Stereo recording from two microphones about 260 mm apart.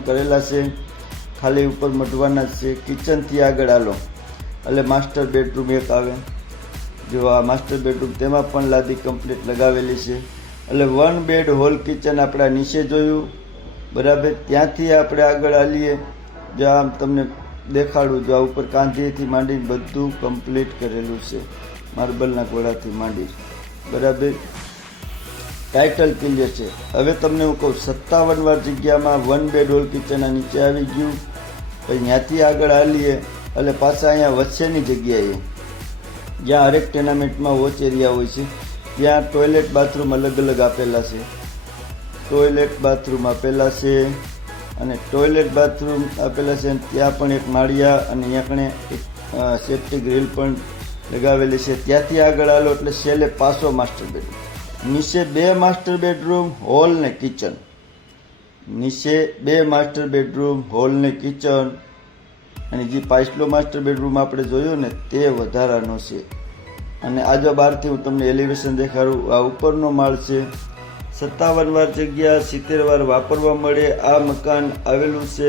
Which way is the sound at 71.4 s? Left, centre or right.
Left.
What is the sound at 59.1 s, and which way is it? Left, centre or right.
A man's voice, left.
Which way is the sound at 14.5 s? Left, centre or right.
Left.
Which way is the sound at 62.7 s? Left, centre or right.
Left.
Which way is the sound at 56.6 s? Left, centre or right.
Centre.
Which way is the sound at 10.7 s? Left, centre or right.
Left.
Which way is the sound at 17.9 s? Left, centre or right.
Left.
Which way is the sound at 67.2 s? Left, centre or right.
Left.